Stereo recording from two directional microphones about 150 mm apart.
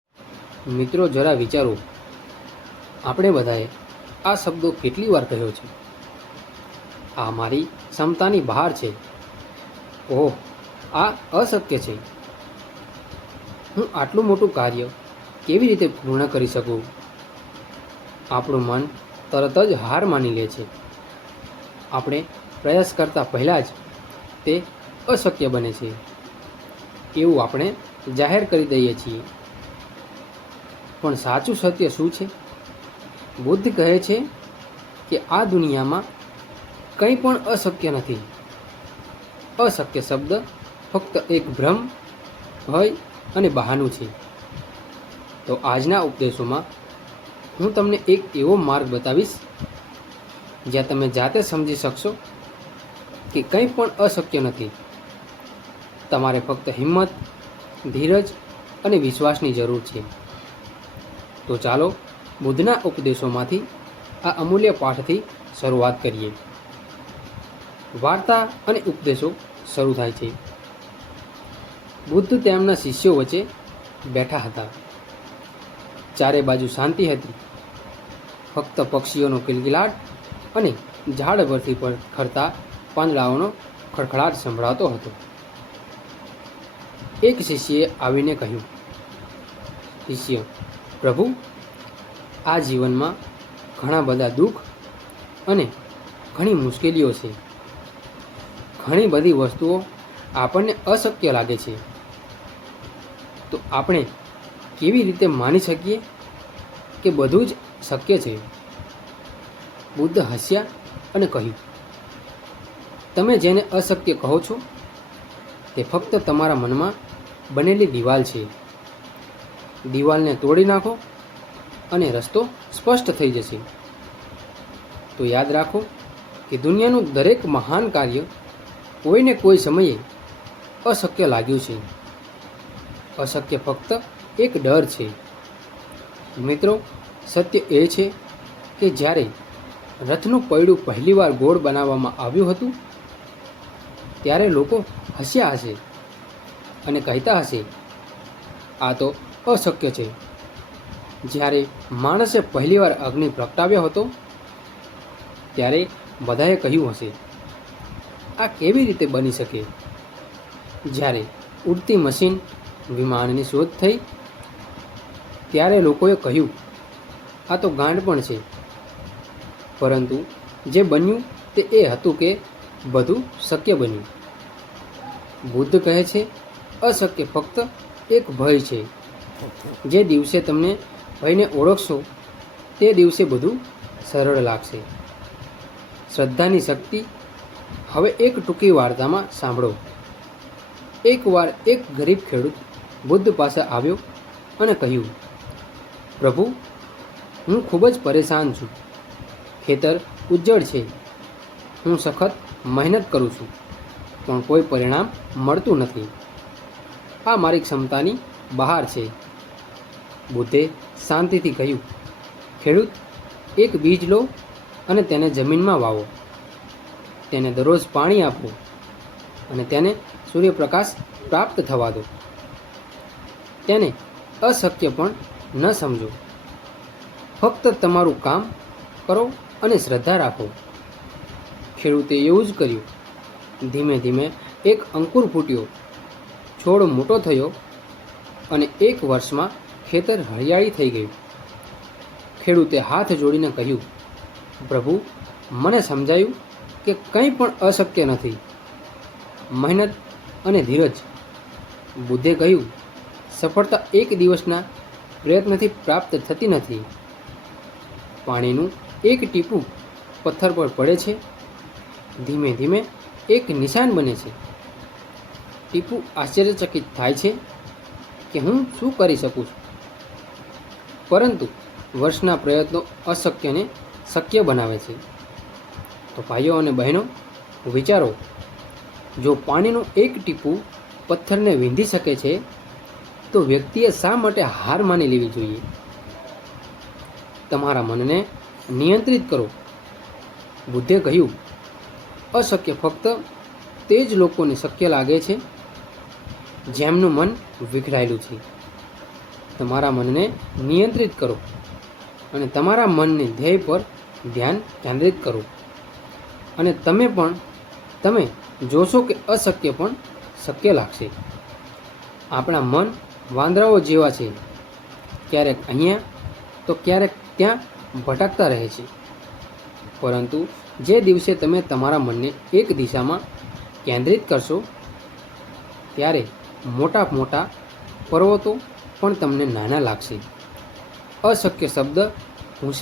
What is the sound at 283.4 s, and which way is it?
Speech, 35° left (ahead or behind).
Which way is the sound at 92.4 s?
40° left (ahead or behind).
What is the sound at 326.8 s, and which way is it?
Speech, 35° left (ahead or behind).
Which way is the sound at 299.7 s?
40° left (ahead or behind).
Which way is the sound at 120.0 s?
35° left (ahead or behind).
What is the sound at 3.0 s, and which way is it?
Speech, 30° left (ahead or behind).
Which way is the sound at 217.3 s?
35° left (ahead or behind).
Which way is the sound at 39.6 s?
35° left (ahead or behind).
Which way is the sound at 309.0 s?
35° left (ahead or behind).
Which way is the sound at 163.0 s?
35° left (ahead or behind).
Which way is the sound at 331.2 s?
35° left (ahead or behind).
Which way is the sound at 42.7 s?
10° left (ahead or behind).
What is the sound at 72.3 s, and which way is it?
Speech, 35° left (ahead or behind).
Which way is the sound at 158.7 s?
40° left (ahead or behind).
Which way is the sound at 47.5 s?
35° left (ahead or behind).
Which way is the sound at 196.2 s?
35° left (ahead or behind).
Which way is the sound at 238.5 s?
35° left (ahead or behind).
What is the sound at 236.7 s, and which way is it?
Speech, 35° left (ahead or behind).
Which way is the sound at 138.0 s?
35° left (ahead or behind).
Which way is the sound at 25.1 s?
35° left (ahead or behind).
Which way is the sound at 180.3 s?
40° left (ahead or behind).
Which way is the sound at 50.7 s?
40° left (ahead or behind).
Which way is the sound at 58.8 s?
40° left (ahead or behind).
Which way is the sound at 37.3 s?
30° left (ahead or behind).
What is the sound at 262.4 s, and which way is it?
Speech, 35° left (ahead or behind).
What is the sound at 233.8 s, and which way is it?
Speech, 35° left (ahead or behind).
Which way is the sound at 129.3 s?
35° left (ahead or behind).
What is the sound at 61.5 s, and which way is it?
Speech, 35° left (ahead or behind).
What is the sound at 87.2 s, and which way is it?
Speech, 35° left (ahead or behind).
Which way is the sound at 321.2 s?
35° left (ahead or behind).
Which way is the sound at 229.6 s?
35° left (ahead or behind).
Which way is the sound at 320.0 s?
35° left (ahead or behind).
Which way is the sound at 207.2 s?
40° left (ahead or behind).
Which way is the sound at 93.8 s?
40° left (ahead or behind).